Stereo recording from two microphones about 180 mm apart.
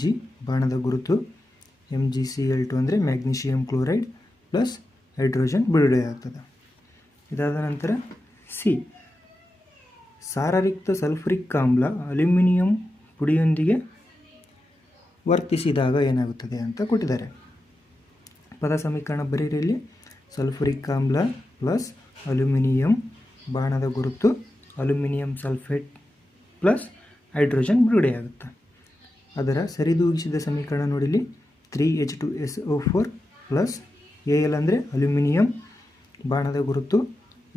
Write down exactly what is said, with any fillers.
G ಬಾಣದ ಗುರುತು M G C L two ಅಂದರೆ ಮ್ಯಾಗ್ನೀಷಿಯಂ ಕ್ಲೋರೈಡ್ ಪ್ಲಸ್ ಹೈಡ್ರೋಜನ್ ಬಿಡುಗಡೆ ಆಗ್ತದೆ. ಇದಾದ ನಂತರ ಸಿ ಸಾರರಿಕ್ತ ಸಲ್ಫ್ರಿಕ್ ಆಮ್ಲ ಅಲ್ಯೂಮಿನಿಯಂ ಪುಡಿಯೊಂದಿಗೆ ವರ್ತಿಸಿದಾಗ ಏನಾಗುತ್ತದೆ ಅಂತ ಕೊಟ್ಟಿದ್ದಾರೆ. ಪದ ಸಮೀಕರಣ ಬರೀರಲ್ಲಿ ಸಲ್ಫ್ರಿಕ್ ಆಮ್ಲ ಪ್ಲಸ್ ಅಲ್ಯೂಮಿನಿಯಂ ಬಾಣದ ಗುರುತು ಅಲ್ಯೂಮಿನಿಯಂ ಸಲ್ಫೇಟ್ ಪ್ಲಸ್ ಹೈಡ್ರೋಜನ್ ಬಿಡುಗಡೆಯಾಗುತ್ತೆ. ಅದರ ಸರಿದೂಗಿಸಿದ ಸಮೀಕರಣ ನೋಡಿಲಿ three H two S O four plus A L ಅಂದರೆ ಅಲ್ಯೂಮಿನಿಯಂ ಬಾಣದ ಗುರುತು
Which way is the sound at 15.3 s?
35° left (ahead or behind).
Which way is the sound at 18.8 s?
15° left (ahead or behind).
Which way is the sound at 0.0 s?
20° left (ahead or behind).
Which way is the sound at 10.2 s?
15° left (ahead or behind).